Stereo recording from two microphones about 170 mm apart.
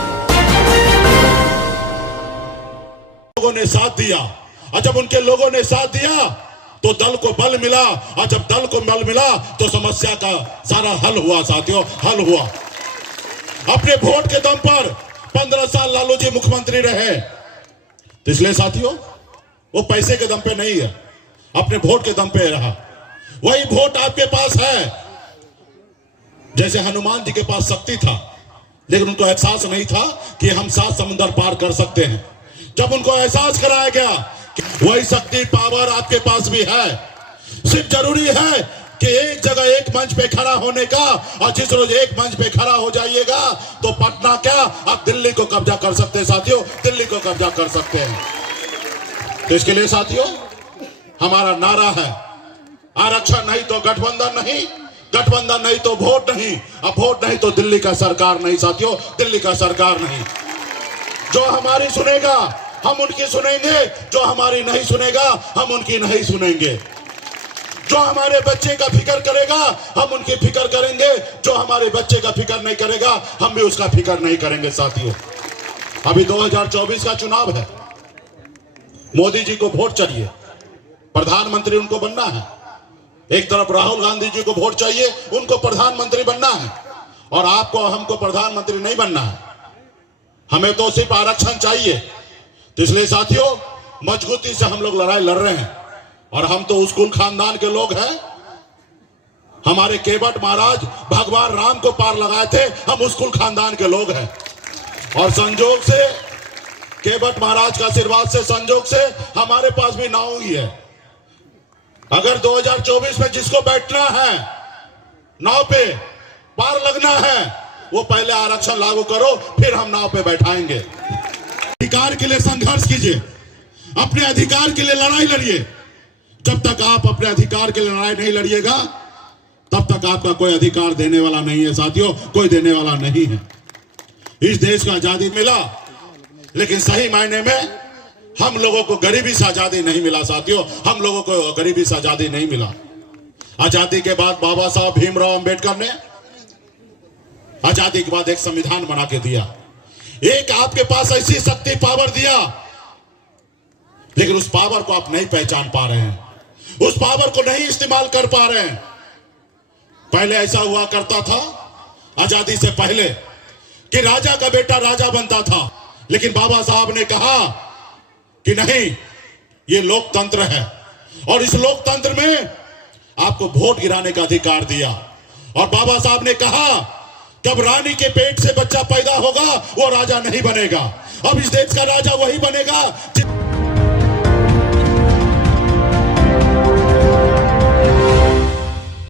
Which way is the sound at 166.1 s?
50° right (ahead or behind).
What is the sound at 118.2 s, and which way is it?
Music, 40° right (ahead or behind).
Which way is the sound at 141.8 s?
55° right (ahead or behind).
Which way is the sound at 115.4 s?
40° right (ahead or behind).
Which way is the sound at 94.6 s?
45° right (ahead or behind).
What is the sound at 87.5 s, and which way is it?
A man's voice, 45° right (ahead or behind).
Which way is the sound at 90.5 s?
40° right (ahead or behind).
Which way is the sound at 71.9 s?
45° right (ahead or behind).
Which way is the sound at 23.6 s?
50° right (ahead or behind).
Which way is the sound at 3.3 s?
50° right (ahead or behind).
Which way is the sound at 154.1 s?
50° right (ahead or behind).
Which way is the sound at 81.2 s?
45° right (ahead or behind).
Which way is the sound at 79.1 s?
40° right (ahead or behind).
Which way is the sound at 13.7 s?
55° right (ahead or behind).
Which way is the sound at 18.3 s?
55° right (ahead or behind).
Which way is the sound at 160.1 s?
55° right (ahead or behind).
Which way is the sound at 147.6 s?
50° right (ahead or behind).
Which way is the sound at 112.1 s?
40° right (ahead or behind).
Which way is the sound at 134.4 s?
50° right (ahead or behind).